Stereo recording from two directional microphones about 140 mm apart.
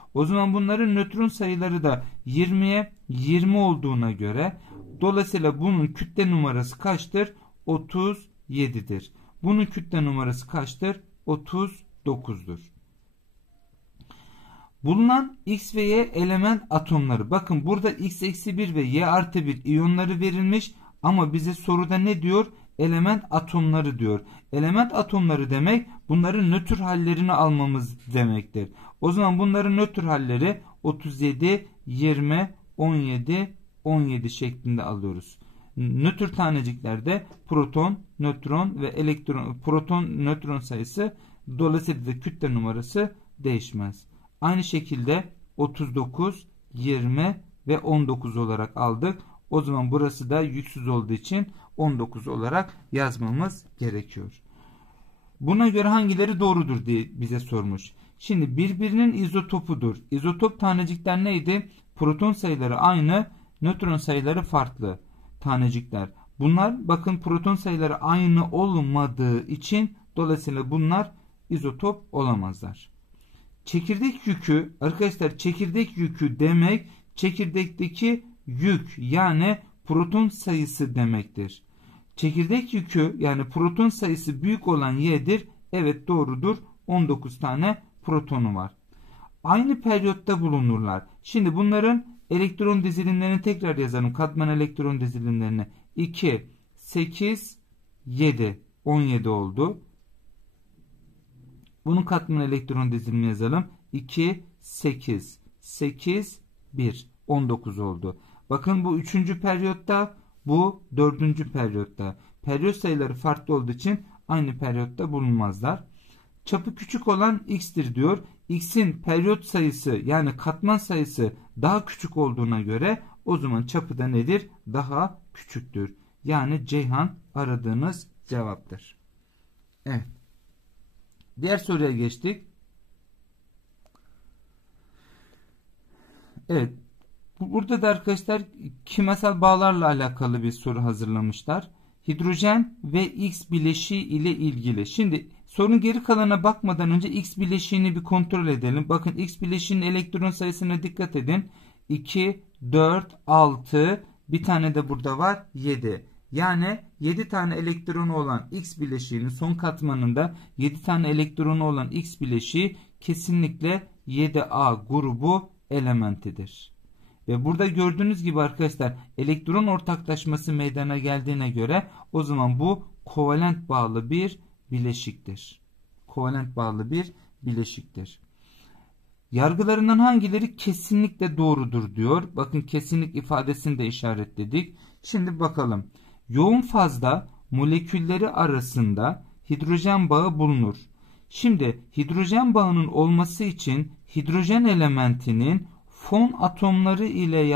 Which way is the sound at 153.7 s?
45° left (ahead or behind).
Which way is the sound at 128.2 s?
10° left (ahead or behind).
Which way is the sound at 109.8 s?
50° left (ahead or behind).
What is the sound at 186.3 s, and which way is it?
Speech, 50° left (ahead or behind).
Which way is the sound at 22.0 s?
50° left (ahead or behind).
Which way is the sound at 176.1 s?
40° left (ahead or behind).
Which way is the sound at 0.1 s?
55° left (ahead or behind).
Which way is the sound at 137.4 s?
45° left (ahead or behind).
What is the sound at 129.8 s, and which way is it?
Speech, 25° left (ahead or behind).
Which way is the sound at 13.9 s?
50° left (ahead or behind).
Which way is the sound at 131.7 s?
35° left (ahead or behind).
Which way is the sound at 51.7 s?
20° left (ahead or behind).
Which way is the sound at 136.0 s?
20° left (ahead or behind).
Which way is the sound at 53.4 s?
15° left (ahead or behind).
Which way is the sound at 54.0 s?
45° left (ahead or behind).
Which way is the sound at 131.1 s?
30° left (ahead or behind).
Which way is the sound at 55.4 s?
45° left (ahead or behind).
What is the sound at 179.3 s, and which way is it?
Speech, 40° left (ahead or behind).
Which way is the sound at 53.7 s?
30° left (ahead or behind).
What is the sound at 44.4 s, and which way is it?
A man's voice, 50° left (ahead or behind).